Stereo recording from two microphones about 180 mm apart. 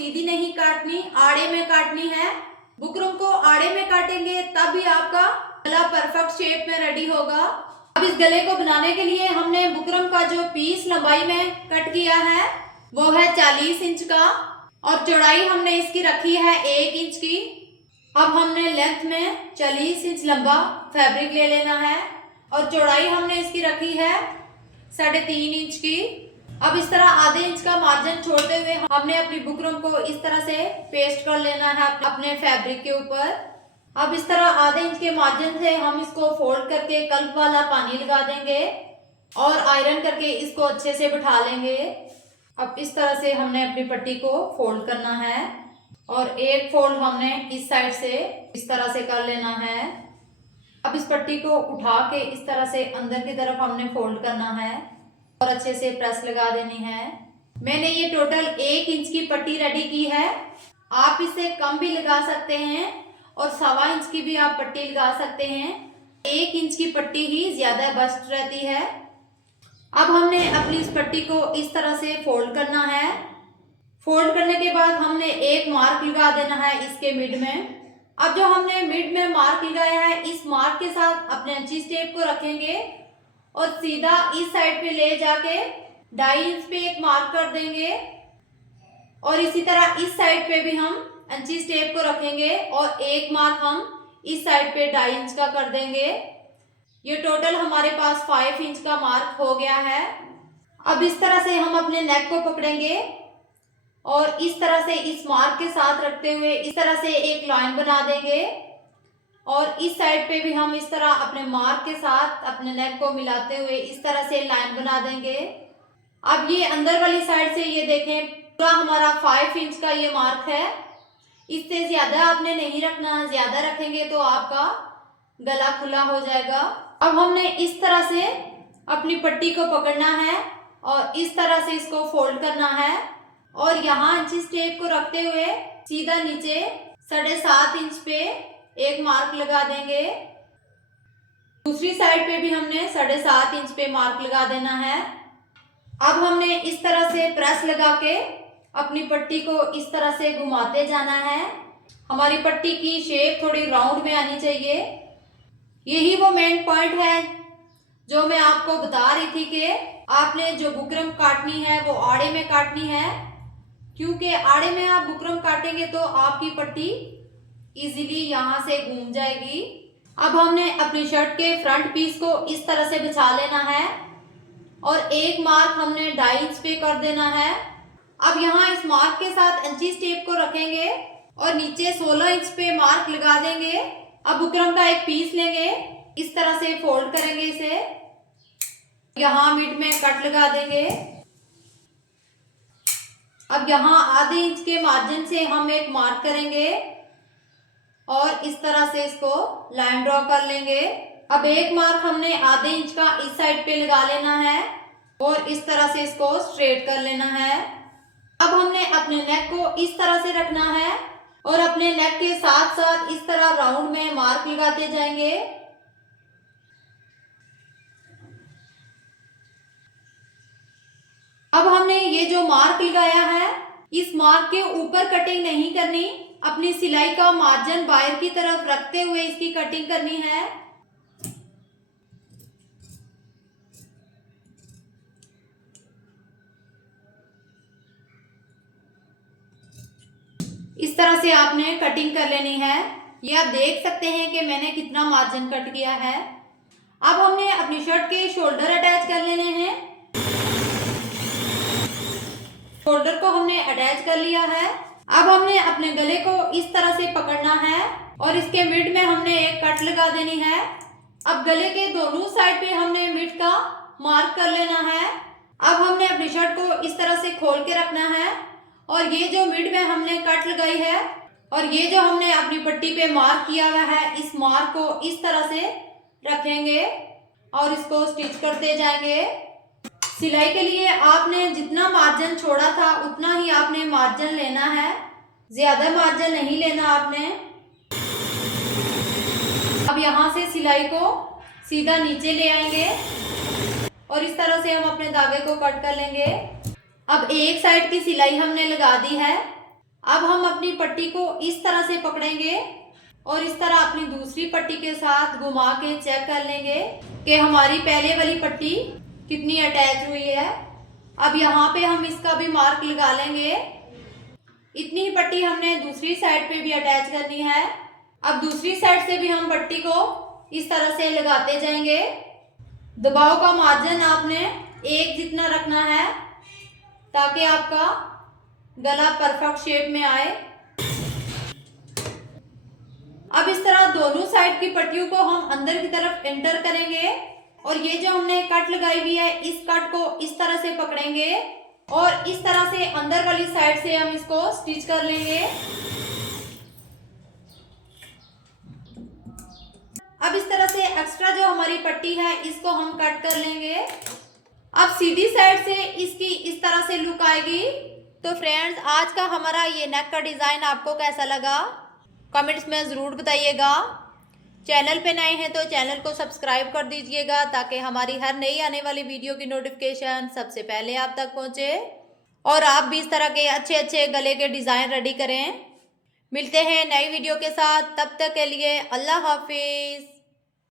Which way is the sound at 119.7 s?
35° right (ahead or behind).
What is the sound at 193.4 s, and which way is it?
A woman's voice, 40° right (ahead or behind).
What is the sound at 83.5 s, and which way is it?
A woman's voice, 40° right (ahead or behind).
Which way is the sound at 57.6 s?
45° right (ahead or behind).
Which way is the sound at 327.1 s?
40° right (ahead or behind).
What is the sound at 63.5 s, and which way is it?
A woman's voice, 40° right (ahead or behind).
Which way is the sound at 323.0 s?
40° right (ahead or behind).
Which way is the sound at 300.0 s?
35° right (ahead or behind).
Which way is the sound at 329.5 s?
40° right (ahead or behind).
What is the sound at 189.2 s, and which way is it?
A woman's voice, 40° right (ahead or behind).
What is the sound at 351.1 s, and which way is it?
A woman's voice, 40° right (ahead or behind).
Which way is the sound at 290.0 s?
40° right (ahead or behind).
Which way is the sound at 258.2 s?
40° right (ahead or behind).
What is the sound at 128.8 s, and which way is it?
A woman's voice, 35° right (ahead or behind).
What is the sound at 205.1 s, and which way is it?
A woman's voice, 40° right (ahead or behind).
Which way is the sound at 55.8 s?
45° right (ahead or behind).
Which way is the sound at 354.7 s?
45° right (ahead or behind).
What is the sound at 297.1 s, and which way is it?
A woman's voice, 40° right (ahead or behind).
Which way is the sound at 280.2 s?
35° right (ahead or behind).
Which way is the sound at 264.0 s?
35° right (ahead or behind).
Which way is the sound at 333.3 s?
40° right (ahead or behind).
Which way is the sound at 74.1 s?
40° right (ahead or behind).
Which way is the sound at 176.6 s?
30° right (ahead or behind).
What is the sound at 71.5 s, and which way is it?
A woman's voice, 45° right (ahead or behind).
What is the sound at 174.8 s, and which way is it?
A woman's voice, 30° right (ahead or behind).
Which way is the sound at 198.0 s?
40° right (ahead or behind).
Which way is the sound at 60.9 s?
40° right (ahead or behind).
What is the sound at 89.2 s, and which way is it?
A woman's voice, 40° right (ahead or behind).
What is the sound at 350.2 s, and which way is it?
Music, 40° right (ahead or behind).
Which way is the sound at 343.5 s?
35° right (ahead or behind).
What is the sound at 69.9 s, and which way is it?
A woman's voice, 40° right (ahead or behind).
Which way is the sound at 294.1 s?
40° right (ahead or behind).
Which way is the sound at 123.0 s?
35° right (ahead or behind).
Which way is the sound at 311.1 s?
40° right (ahead or behind).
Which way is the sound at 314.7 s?
40° right (ahead or behind).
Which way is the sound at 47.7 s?
45° right (ahead or behind).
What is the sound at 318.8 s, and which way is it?
A woman's voice, 35° right (ahead or behind).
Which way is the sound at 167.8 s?
40° right (ahead or behind).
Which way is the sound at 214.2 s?
30° right (ahead or behind).